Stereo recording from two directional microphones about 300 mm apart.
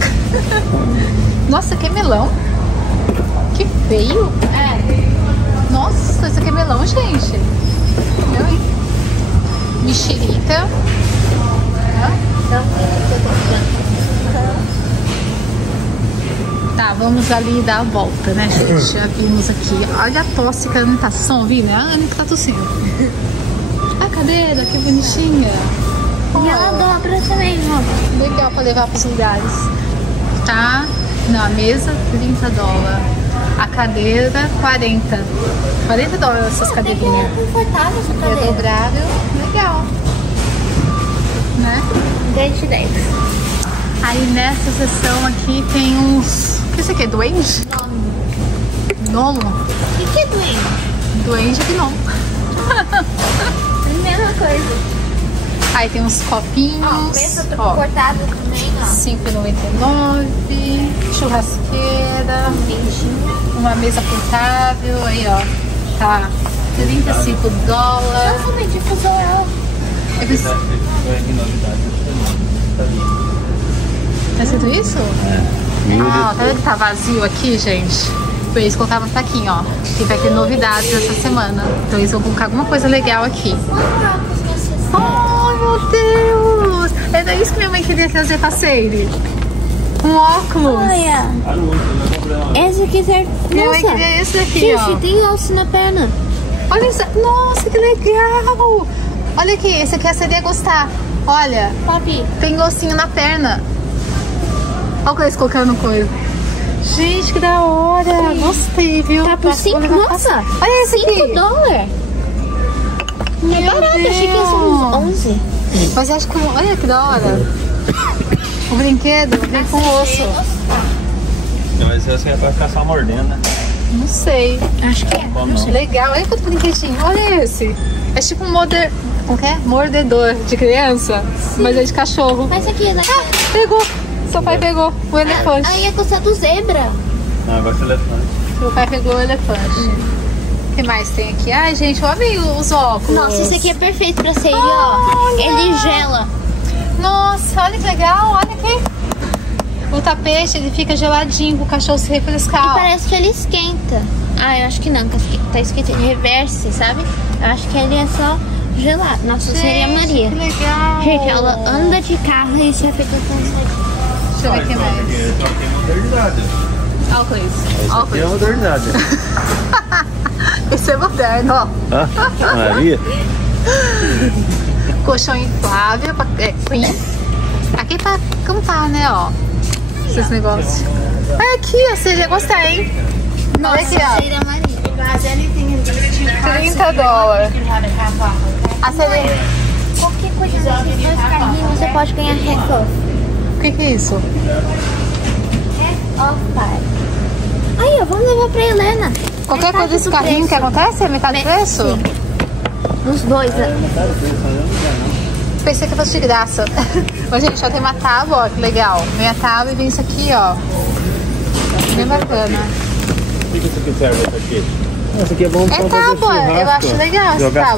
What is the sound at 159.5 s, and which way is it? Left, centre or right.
Speech, centre.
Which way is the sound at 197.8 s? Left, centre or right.
Centre.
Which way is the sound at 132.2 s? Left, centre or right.
Centre.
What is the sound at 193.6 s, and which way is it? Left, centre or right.
Speech, centre.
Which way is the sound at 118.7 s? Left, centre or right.
Centre.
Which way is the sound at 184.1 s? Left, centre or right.
Centre.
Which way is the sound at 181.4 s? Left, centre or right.
Centre.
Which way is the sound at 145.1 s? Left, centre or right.
Centre.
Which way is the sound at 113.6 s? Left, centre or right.
Left.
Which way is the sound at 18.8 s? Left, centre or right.
Centre.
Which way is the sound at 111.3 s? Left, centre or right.
Left.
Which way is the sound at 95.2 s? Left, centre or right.
Left.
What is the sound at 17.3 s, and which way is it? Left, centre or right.
A woman's voice, centre.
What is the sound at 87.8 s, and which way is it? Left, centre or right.
Speech, centre.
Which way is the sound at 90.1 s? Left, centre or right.
Centre.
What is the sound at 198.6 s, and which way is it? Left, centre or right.
Speech, centre.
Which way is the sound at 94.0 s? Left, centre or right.
Centre.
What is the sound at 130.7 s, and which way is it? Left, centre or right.
A woman's voice, centre.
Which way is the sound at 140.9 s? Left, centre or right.
Centre.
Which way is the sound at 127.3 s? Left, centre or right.
Centre.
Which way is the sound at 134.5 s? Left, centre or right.
Centre.